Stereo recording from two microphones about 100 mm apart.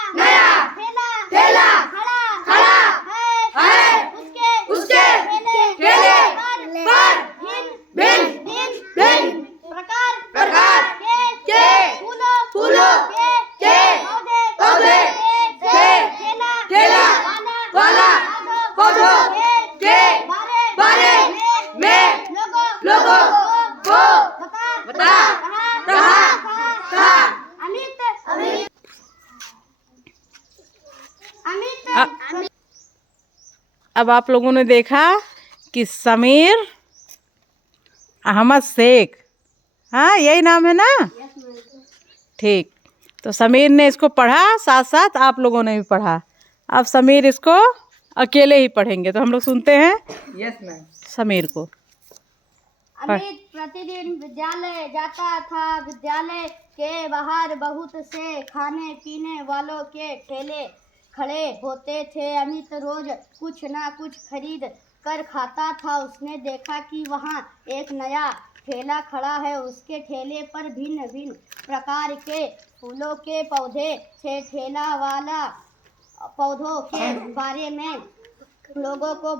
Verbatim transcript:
नया ठेला ठेला खड़ा खड़ा है है उसके उसके ठेले पर भिन्न भिन्न भिन्न प्रकार प्रकार के के फूलों फूलों के के पौधे पौधे के ठेला ठेला वाला पौधों के बारे बारे में लोगों लोगों को बता रहा था अमित अमित अमित। अब आप लोगों ने देखा कि समीर अहमद शेख, हाँ यही नाम है ना, ठीक। तो समीर ने इसको पढ़ा, साथ साथ आप लोगों ने भी पढ़ा। अब समीर इसको अकेले ही पढ़ेंगे, तो हम लोग सुनते हैं। Yes ma'am. समीर को अमित प्रतिदिन विद्यालय जाता था। विद्यालय के बाहर बहुत से खाने पीने वालों के ठेले खड़े होते थे। अमित रोज कुछ ना कुछ खरीद कर खाता था। उसने देखा कि वहाँ एक नया ठेला खड़ा है। उसके ठेले पर भिन्न भिन्न प्रकार के फूलों के पौधे थे। ठेला वाला पौधों के बारे में लोगों को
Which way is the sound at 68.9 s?
Centre (ahead or behind).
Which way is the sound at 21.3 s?
5° left (ahead or behind).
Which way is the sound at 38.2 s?
10° left (ahead or behind).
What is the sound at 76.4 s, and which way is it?
Speech, 35° right (ahead or behind).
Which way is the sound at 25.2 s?
20° right (ahead or behind).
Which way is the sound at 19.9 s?
15° left (ahead or behind).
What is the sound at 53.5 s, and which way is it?
A child's voice, 10° left (ahead or behind).